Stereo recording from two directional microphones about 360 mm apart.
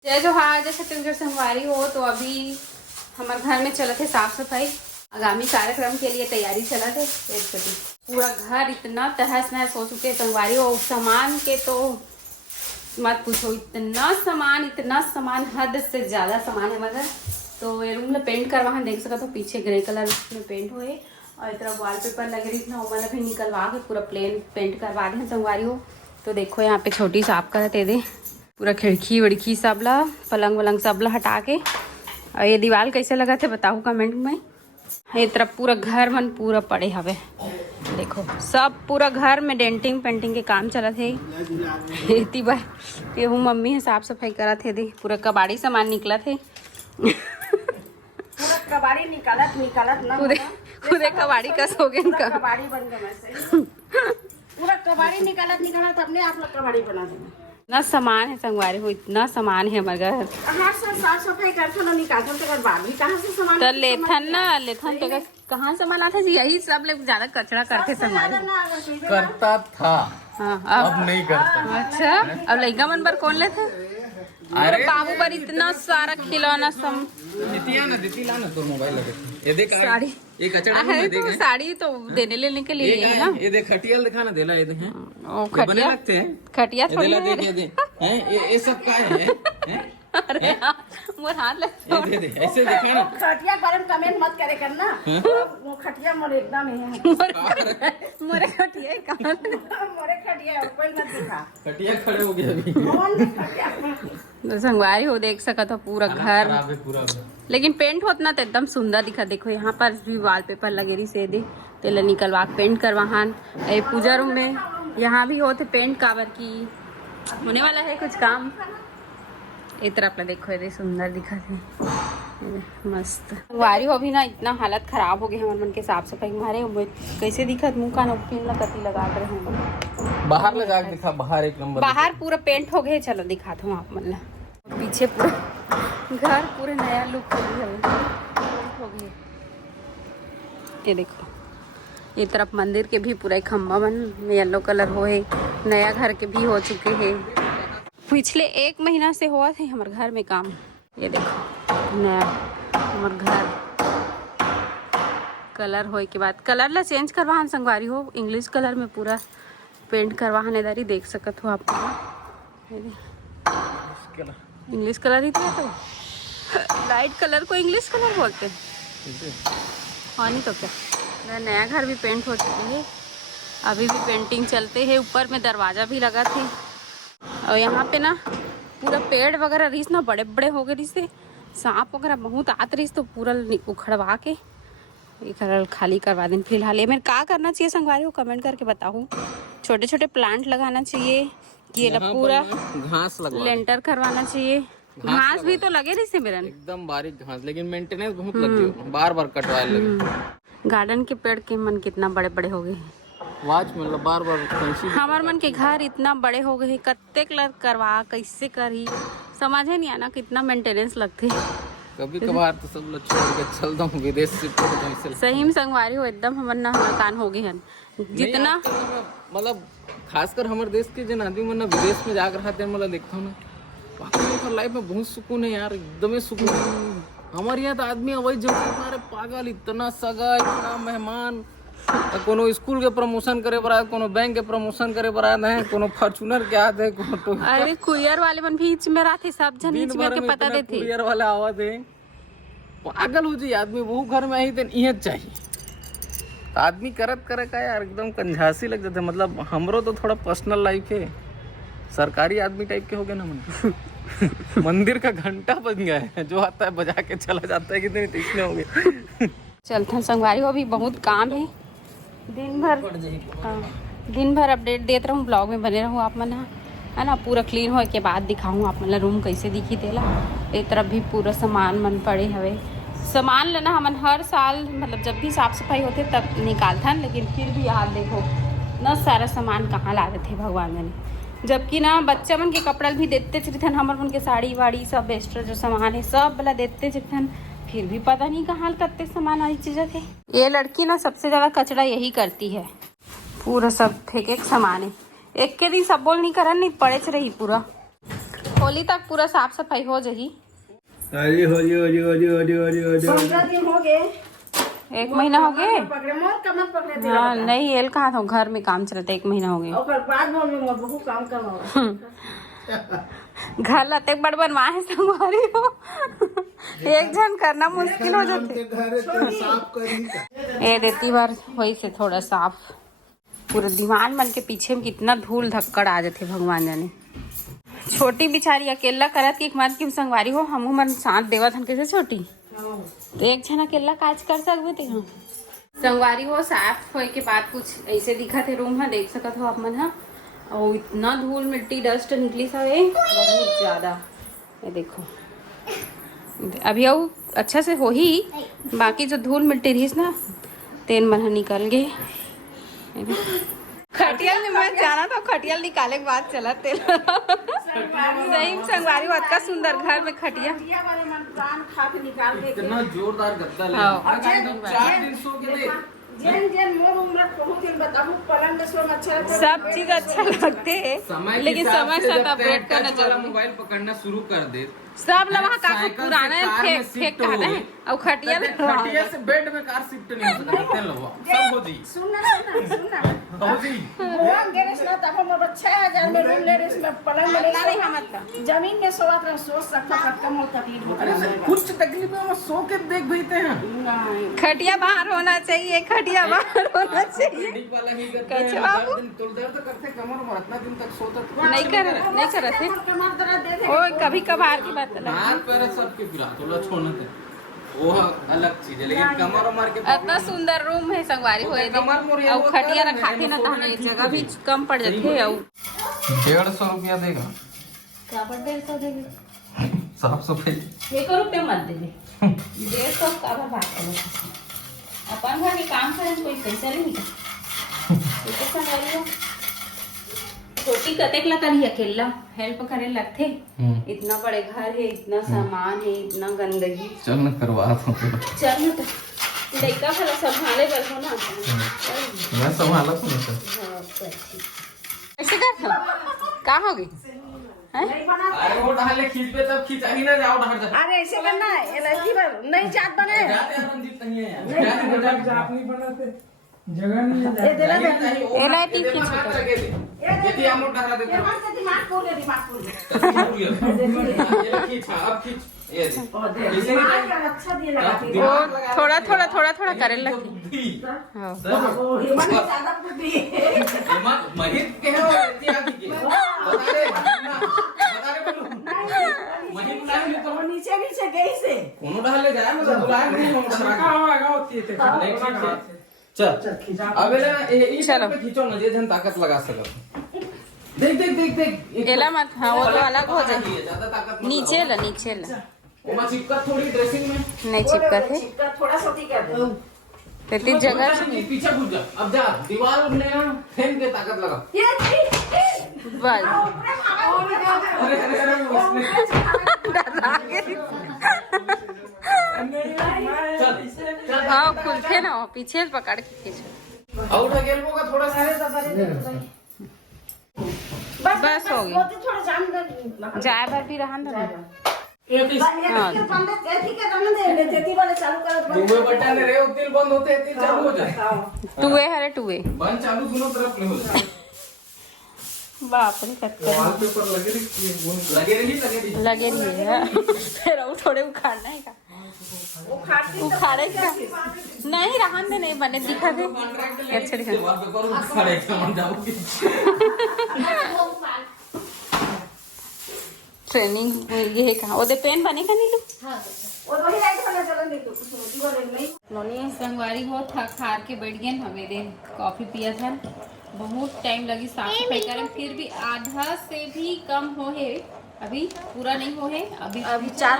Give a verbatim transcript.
जय जोहार, जय छत्तीसगढ़ से हमारी हो। तो अभी हमारे घर में चला थे साफ सफाई, आगामी कार्यक्रम के लिए तैयारी चला थे। पूरा घर इतना तहस नहस हो चुके संगवारी हो, सामान के तो मत पूछो, इतना सामान इतना सामान हद से ज़्यादा सामान है मगर। तो ये रूम में पेंट करवा देख सका तो पीछे ग्रे कलर में पेंट हुए और इतना वॉलपेपर लगे रही ना, मतलब फिर निकलवा के पूरा प्लेन पेंट करवा दें संगवारी हो। तो देखो यहाँ पे छोटी साफ करते दे, पूरा खिड़की विड़की सब ला, पलंग वलंग सब ला हटा के। और ये दीवार कैसे लगा थे बताओ कमेंट में। ये तरफ पूरा घर मन पूरा पड़े हवे, देखो सब पूरा घर में डेंटिंग पेंटिंग के काम चला थे। इतनी बार ये हूँ मम्मी है साफ सफाई करा थे दे, पूरा कबाड़ी सामान निकला थे। पूरा कबाड़ी निकालत निकालत ना खुदे खुदे कबाड़ी कस हो गए, कबाड़ी बन गया। पूरा कबाड़ी निकालत निकालत अपने आप लोग कबाड़ी बना देना। इतना सामान है संगवारी हो, इतना सामान है मगर साफ सफाई करते ना निकालते तो बाद भी कहाँ से सामान तो लेथन ना लेथन तो कहाँ सामान आता जी, यही सब लोग ज्यादा कचरा करते संगवारी करता था। हाँ अब, अब नहीं करता। अच्छा अब लड़का मन पर कौन लेते? अरे बाबू पर इतना सारा खिलौना सम साड़ी तो साड़ी तो देने लेने के लिए है ना। ये देख खटिया दिखा ना देला, ये देख खटिया बने लगते हैं, खटिया थोड़ी है ये सब का है। अरे मोर हाथ लग दे दे ऐसे देखा ना, खटिया पर कमेंट मत करे करना, वो खटिया मोर एकदम है, मोरे खटिया कहां मोरे खटिया कोई मत दिखा, खटिया खड़े हो गए अभी तो संगवारी हो देख सका तो पूरा घर पूरा, लेकिन पेंट होतना तो एकदम सुंदर दिखा। देखो यहाँ पर भी वॉलपेपर लगे रही से दे तेला निकलवा पेंट करवाहन। पूजा रूम में यहाँ भी होते पेंट काबर की होने वाला है कुछ काम। एक तरफ ला देखो ये सुंदर दिखा थे मस्त। वारी हो भी ना इतना हालत खराब हो गई हमारे मन के साफ सफाई मारे कैसे दिखत मुँह का नोटिन ला कति लगा रहे हैं बाहर लगा के दिखा, बाहर एक नंबर बाहर पूरा पेंट हो गए। चलो दिखाता हूँ आप मन, पीछे पूरा घर पूरे नया लुक हो गया हो गया। ये देखो ये तरफ मंदिर के भी पूरा खम्बा बन में येलो कलर हो है, नया घर के भी हो चुके हैं। पिछले एक महीना से हुआ थे हमारे घर में काम। ये देखो नया हमारे घर कलर होए के बाद कलर ला चेंज करवाहन संगवारी हो, इंग्लिश कलर में पूरा पेंट करवाहन इधर देख सकत हो आप। इंग्लिश कलर ही था तो लाइट कलर को इंग्लिश कलर बोलते हैं। हाँ नहीं तो क्या, नया घर भी पेंट हो चुके हैं, अभी भी पेंटिंग चलते हैं। ऊपर में दरवाज़ा भी लगा थे और यहाँ पे ना पूरा पेड़ वगैरह रिस ना बड़े बड़े हो गए, रिस से सांप वगैरह बहुत आत रही तो पूरा उखड़वा के एक खाली करवा दें। फिलहाल ये मेरे क्या करना चाहिए संगवारी को कमेंट करके बताऊँ। छोटे छोटे प्लांट लगाना चाहिए कि ये पूरा घास लेंटर करवाना चाहिए। घास, घास भी तो लगे रही से मेरा एकदम बारीक घास, लेकिन मेंटेनेंस बहुत लगी, बार बार कटवाए लगे। गार्डन के पेड़ के मन कितना बड़े बड़े हो गए, वाच मतलब बार बार हमार मन के घर इतना बड़े हो गए, कत्ते कलर करवा कैसे करी समझे नहीं आना, कितना मेंटेनेंस लगते। कभी कभार तो सब लोग छोड़ के चल दो विदेश से। सही में संगवारी हो एकदम हमर ना कान हो गए हैं जितना मतलब खासकर हमारे देश के जन आदमी मन विदेश में जाकर रहते हैं, मतलब देखता हूँ ना लाइफ में बहुत सुकून है यार, एकदम सुकून। हमारे यहाँ तो आदमी अवैध जगह पागल, इतना सगा इतना मेहमान, कोनो स्कूल के प्रमोशन करे पर आए, कोनो बैंक के प्रमोशन करे पर आए हैं, कोनो फॉर्च्यूनर के आते हैं, कोनो अरे कुरियर वाले मन भी में रहते सब जन बीच में के पता देते कुरियर वाले आवा थे पागल हो जाए आदमी। वो घर में आई तो इहे चाहिए तो आदमी करत करे का यार एकदम कंझासी लग जाते। मतलब हमरो तो थोड़ा पर्सनल लाइफ है, सरकारी आदमी टाइप के हो गए ना मन मंदिर का घंटा बन गया है, जो आता है बजा के चला जाता है, कितने तीसरे हो गए। चलते संगवारी हो, अभी बहुत काम है, दिन भर हाँ दिन भर अपडेट देते रहूँ, ब्लॉग में बने रहूँ आप मन है ना। पूरा क्लीन हो के बाद दिखाऊँ आप मन रूम कैसे दिखी देला। एक तरफ भी पूरा सामान मन पड़े हवे, सामान लेना हमन हर साल मतलब जब भी साफ सफाई होते तब निकालता, लेकिन फिर भी यार देखो न सारा सामान कहाँ ला देते भगवान ने। जबकि ना बच्चा मन के कपड़ा भी देते चलथन, हमारे मन के साड़ी वाड़ी सब एक्स्ट्रा जो सामान है सब वाला देते चलथन, फिर भी पता नहीं कहाँ कत्ते सामान आई चीज़ें थे। ये लड़की ना सबसे ज़्यादा कचरा यही करती है। पूरा सब एक एक सामान है, एक के दिन सब बोल नहीं करन नहीं पड़े च रही। पूरा होली तक पूरा साफ सफाई हो जाही। अरे होली होली होली होली होली होली पंद्रह दिन हो गए, एक महीना हो गए। पकड़े मोर कमर पकड़े दे। हां नहीं एल कहा था घर में काम चलता, एक महीना हो गए। और बाद में मोर बहुत काम करवा घर लाते बड़ बनवा है संगवारी हो एक जन करना मुश्किल हो जाते। साफ करी ए देती बार वही से थोड़ा साफ। पूरे दीवान मन के पीछे में कितना धूल धक्कड़ आ जाते भगवान जाने। छोटी बिचारी अकेला करत कि मत की संगवारी हो हमू मन साथ देवत हन कैसे छोटी तो एक जन अकेला काज कर सकबे ते हम संगवारी हो। साफ होए के बाद कुछ ऐसे दिखत है रूम है, देख सकत हो आप मन हा। और इतना धूल मिट्टी डस्ट निकली सब है बहुत ज्यादा। ये देखो अभी अब अच्छा से हो ही, बाकी जो धूल मिट्टी रही ना तेन मन निकल गए। खटियाल में मैं जाना था, खटियाल निकाले के बाद चला तेल सही संगवारी बात का सुंदर घर में खटिया इतना जोरदार गद्दा सब चीज अच्छा लगते है, लेकिन समय से अपडेट करना चला। मोबाइल पकड़ना शुरू कर दे सब लोग काफी पुराना फेंक फेंक कहते हैं। और खटिया खटिया से बेड में कार शिफ्ट नहीं हो सकते लोग सब हो जी। सुनना सुनना सुनना हो जी वो गैरेज ना तब हम छह हज़ार में रूम ले रहे हैं, पलंग ले नहीं हम मतलब जमीन में सोवत रह सोच सकता खत्म हो तकलीफ होता। कुछ तकलीफ में सो के देख भईते हैं। खटिया बाहर होना चाहिए, खटिया बाहर होना चाहिए। कैसे बाबू दर्द करते कमर में इतना दिन तक सोता नहीं कर नहीं कर रहे कमर दर्द दे दे ओ कभी कभार की बात हाथ पैर सबके गिरा थोड़ा छोड़ना थे वो अलग चीज है, लेकिन कमर मार के इतना सुंदर रूम है संगवारी होए दे। और खटिया रखा के ना ताने जगह भी कम पड़ जाती है। और डेढ़ सौ रुपया देगा क्या पर डेढ़ सौ देगे साफ सफाई एक रुपया मत देगे डेढ़ सौ का बात करो। अपन घर के काम करें कोई पैसा नहीं तो संगवारी छोटी कतेक ला करी अकेला हेल्प करे लगते। इतना बड़े घर है, इतना सामान है, इतना गंदगी चल न करवा दो चल न लड़का भला संभाले बर हो ना मैं संभाला तो नहीं ऐसे कर का हो गई अरे वो ढाले खींच पे तब खींचा ही ना जाओ ढाल जा। अरे ऐसे करना है एलर्जी पर नहीं जात बने जाते रंजीत नहीं है यार जात जात नहीं बनाते जगह नहीं है। ये देना एलआईटी की यदि हम उठा देते हैं ये दिमाग को ले दिमाग को ले ये खींच अब खींच ये इसे अच्छा दिए लगा थोड़ा थोड़ा थोड़ा थोड़ा करे लगी। हां वो हिम्मत ज्यादा बुद्धि हिम्मत महित के हो इत्यादि के बता रे बता रे बोलो महित नहीं तो नीचे नीचे गई से कोनो ढाले जाए मैं बुलाए नहीं हम का होगा होती है नहीं चल अब ये चलो खींचो ना जे जन ताकत लगा सको। देख देख देख देख एला मत हां वो तो अलग हो जाती है ज्यादा ताकत नीचे ला नीचे ला वो मत चिपका थोड़ी ड्रेसिंग में नहीं चिपका थे चिपका थोड़ा सा ठीक कर दे तेरी जगह से पीछे घुस जा। अब जा दीवार उठने ना फैन के ताकत लगा ये बस अरे अरे अरे उसने हाँ खुलते ना पीछे पकड़ के खींचो और का थोड़ा सा बस बस हो गया थोड़ा जान जाए बार भी रहन दो एक एक बंद ठीक है रहने दे तेती वाले चालू कर टूवे बटन रे तिल बंद होते हैं तिल चालू हो जाए टूवे हरे टूवे बंद चालू दोनों तरफ नहीं हो जाए। बाप रे कत्ते वॉलपेपर लगे रही लगे रही लगे रही लगे रही है फिर और थोड़े उखाड़ना है का उखाड़े क्या नहीं रहन दे नहीं बने दिखा दे अच्छा दिखा वॉलपेपर उखाड़े क्या मन जाओगी ट्रेनिंग ये है कहां ओदे पेन बनेगा नहीं लो हां ओ वही लाइट वाला चलन देखो कुछ बोले नहीं नोनी संगवारी हो थक हार के बैठ गए हमें दे कॉफी पिया था बहुत टाइम लगी साफ सफाई करें फिर भी आधा से भी कम हो है अभी पूरा नहीं हो है अभी अभी चार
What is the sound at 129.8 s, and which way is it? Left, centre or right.
Basketball bounce, centre.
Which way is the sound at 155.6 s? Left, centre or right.
Centre.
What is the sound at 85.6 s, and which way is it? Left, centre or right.
Speech, centre.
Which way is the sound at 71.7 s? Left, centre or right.
Centre.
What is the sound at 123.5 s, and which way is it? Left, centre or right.
Speech, centre.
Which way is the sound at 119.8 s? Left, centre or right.
Centre.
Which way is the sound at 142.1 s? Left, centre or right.
Centre.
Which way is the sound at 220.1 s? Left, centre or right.
Centre.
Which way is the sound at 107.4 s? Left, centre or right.
Centre.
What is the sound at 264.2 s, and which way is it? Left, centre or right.
Speech, centre.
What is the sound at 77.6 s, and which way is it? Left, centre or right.
Speech, centre.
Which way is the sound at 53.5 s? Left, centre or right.
Centre.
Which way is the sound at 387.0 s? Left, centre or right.
Centre.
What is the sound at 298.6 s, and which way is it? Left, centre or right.
A woman's voice, centre.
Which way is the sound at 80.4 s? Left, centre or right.
Right.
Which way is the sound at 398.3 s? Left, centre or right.
Centre.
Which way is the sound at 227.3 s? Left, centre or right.
Centre.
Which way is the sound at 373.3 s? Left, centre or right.
Left.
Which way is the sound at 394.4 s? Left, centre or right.
Centre.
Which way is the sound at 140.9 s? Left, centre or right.
Right.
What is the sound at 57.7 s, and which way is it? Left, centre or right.
Speech, centre.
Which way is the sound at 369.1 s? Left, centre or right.
Centre.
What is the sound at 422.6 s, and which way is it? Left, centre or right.
A woman's voice, centre.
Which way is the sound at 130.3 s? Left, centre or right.
Centre.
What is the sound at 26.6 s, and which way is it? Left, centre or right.
Speech, centre.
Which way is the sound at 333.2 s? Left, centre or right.
Centre.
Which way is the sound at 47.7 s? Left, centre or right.
Centre.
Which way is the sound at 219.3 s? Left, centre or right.
Centre.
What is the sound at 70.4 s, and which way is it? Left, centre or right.
Speech, centre.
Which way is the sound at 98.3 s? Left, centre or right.
Centre.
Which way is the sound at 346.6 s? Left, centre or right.
Centre.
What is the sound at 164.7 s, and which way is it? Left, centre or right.
Speech, centre.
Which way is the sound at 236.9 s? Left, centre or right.
Centre.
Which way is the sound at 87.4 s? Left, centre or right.
Centre.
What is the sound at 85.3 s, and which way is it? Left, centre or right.
A woman's voice, centre.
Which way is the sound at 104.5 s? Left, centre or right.
Centre.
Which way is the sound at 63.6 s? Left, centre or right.
Centre.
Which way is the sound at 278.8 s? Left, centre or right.
Centre.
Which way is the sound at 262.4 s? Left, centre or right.
Centre.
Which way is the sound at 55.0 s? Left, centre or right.
Left.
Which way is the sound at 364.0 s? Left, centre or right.
Left.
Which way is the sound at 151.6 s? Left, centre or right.
Centre.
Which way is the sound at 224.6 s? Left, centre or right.
Centre.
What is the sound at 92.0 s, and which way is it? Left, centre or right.
Speech, centre.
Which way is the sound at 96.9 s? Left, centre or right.
Centre.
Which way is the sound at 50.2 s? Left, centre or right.
Centre.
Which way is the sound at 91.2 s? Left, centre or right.
Centre.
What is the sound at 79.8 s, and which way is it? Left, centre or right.
A woman's voice, centre.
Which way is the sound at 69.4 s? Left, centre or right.
Centre.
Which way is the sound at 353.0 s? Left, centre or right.
Centre.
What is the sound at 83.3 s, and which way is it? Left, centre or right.
Speech, right.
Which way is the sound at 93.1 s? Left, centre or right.
Centre.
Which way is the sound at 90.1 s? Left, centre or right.
Centre.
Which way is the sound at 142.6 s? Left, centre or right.
Centre.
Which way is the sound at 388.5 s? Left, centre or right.
Centre.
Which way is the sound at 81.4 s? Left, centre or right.
Centre.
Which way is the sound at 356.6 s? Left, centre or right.
Centre.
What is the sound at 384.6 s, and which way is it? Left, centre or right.
A woman's voice, centre.